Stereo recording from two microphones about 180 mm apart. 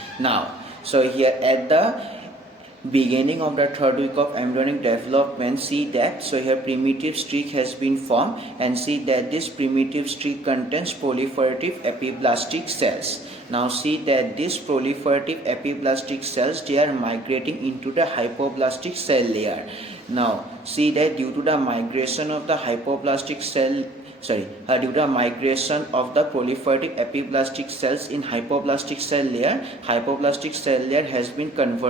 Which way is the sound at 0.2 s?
30° right (ahead or behind).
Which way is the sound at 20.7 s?
35° right (ahead or behind).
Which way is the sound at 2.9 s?
30° right (ahead or behind).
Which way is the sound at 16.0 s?
35° right (ahead or behind).